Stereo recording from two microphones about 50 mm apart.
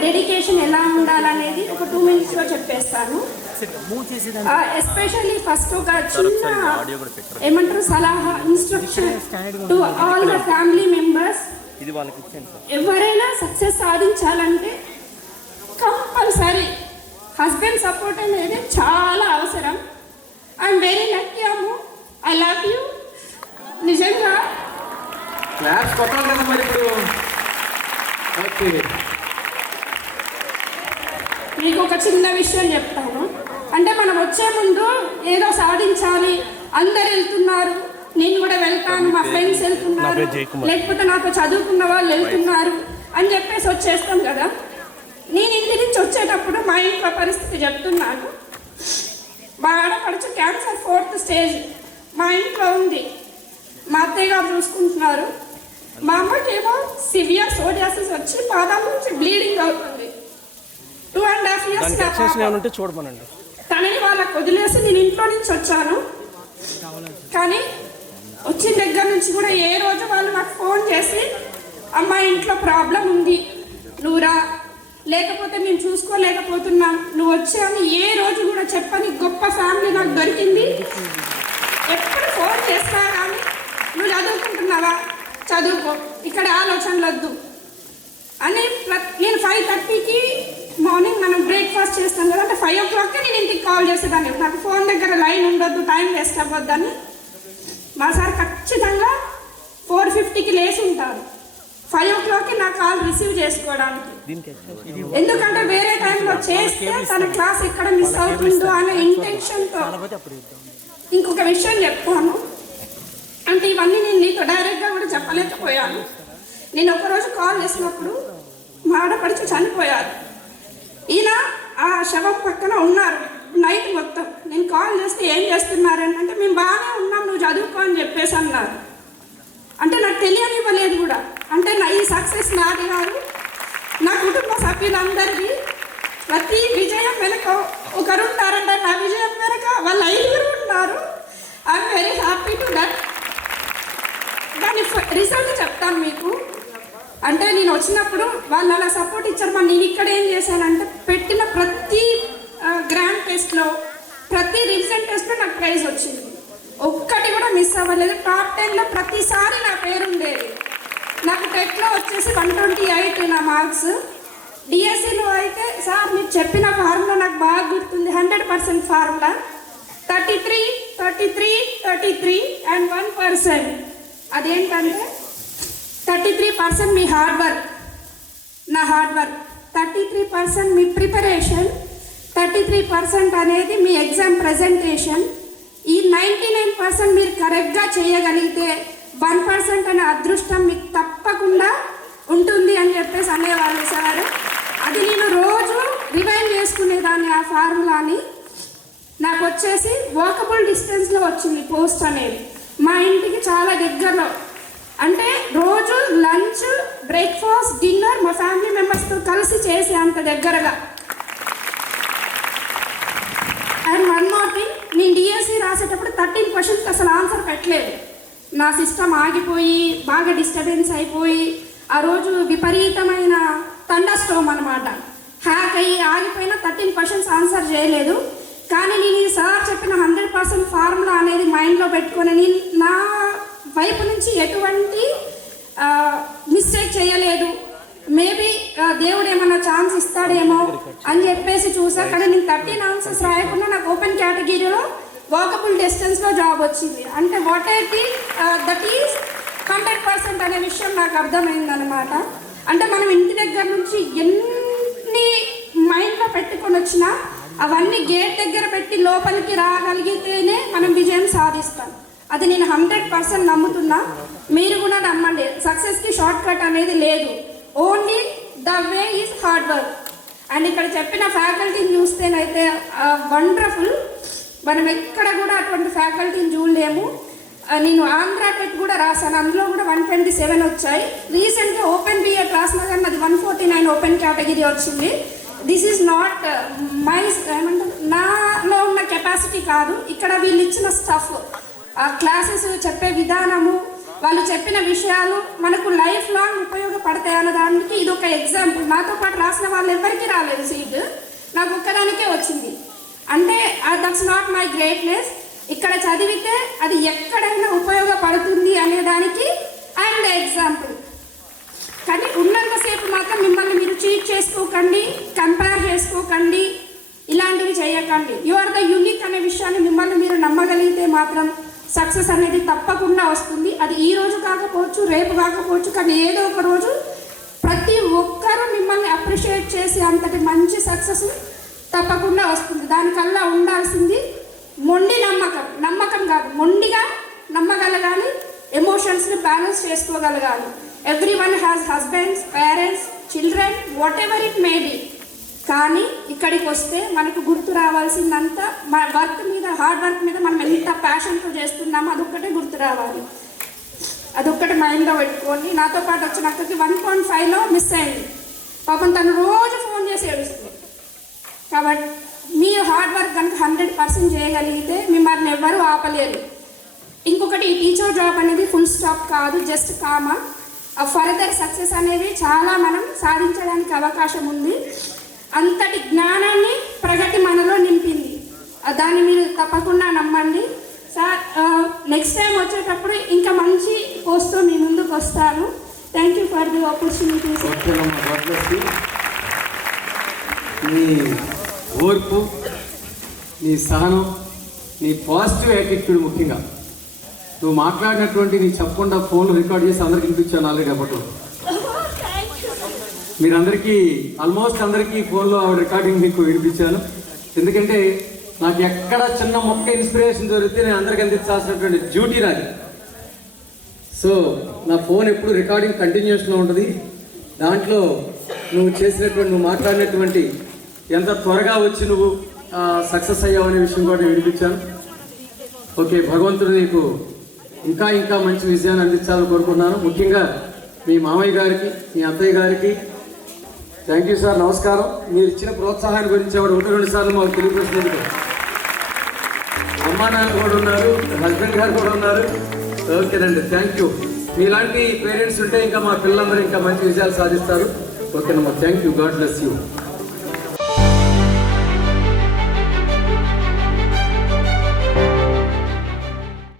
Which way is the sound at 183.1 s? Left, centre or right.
Left.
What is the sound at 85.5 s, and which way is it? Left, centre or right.
A woman's voice, left.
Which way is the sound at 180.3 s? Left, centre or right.
Left.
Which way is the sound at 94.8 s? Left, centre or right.
Left.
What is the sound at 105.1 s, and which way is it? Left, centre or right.
A woman's voice, left.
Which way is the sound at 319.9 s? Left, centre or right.
Left.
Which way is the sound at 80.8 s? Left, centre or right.
Left.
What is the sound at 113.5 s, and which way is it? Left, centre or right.
A woman's voice, left.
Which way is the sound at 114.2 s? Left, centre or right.
Left.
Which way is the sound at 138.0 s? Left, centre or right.
Left.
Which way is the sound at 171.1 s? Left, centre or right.
Left.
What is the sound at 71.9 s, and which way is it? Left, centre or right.
A woman's voice, left.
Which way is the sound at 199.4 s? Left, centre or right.
Left.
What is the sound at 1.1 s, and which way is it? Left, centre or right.
A woman's voice, left.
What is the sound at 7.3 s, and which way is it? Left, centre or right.
A woman's voice, left.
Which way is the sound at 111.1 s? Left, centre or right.
Left.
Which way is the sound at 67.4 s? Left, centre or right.
Left.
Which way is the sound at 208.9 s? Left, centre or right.
Left.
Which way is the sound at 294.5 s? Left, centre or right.
Left.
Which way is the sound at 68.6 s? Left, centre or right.
Left.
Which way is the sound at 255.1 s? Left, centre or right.
Left.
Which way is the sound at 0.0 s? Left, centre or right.
Left.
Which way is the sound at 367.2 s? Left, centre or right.
Left.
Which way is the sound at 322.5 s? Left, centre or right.
Left.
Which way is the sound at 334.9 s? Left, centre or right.
Left.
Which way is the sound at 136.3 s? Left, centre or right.
Left.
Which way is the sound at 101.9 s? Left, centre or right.
Left.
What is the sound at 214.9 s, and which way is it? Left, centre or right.
A woman's voice, left.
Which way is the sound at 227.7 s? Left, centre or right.
Left.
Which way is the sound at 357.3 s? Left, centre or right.
Left.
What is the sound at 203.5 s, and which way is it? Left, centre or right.
A woman's voice, left.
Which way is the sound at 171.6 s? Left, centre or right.
Left.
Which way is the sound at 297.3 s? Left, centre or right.
Left.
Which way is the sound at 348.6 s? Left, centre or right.
Left.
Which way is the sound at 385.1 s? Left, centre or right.
Left.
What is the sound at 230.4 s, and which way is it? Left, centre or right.
A woman's voice, left.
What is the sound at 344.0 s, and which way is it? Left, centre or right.
A woman's voice, left.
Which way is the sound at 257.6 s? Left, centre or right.
Left.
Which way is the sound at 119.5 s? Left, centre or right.
Left.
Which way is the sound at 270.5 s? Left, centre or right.
Left.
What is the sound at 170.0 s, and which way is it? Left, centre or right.
A woman's voice, left.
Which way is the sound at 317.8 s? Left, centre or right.
Left.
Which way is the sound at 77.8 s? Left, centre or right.
Left.